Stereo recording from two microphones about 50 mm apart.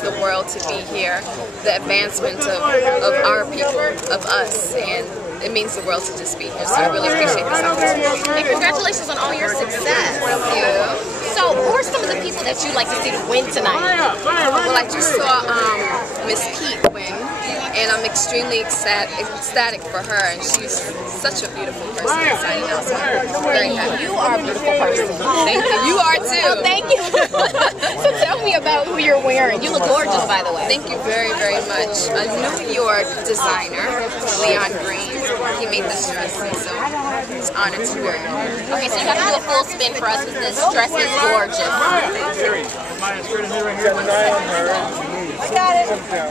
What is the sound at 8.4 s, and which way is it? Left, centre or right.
Speech, centre.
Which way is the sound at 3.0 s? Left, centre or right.
Centre.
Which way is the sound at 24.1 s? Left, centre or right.
Centre.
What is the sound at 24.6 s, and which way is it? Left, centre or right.
Speech, centre.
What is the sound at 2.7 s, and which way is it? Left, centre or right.
A man's voice, left.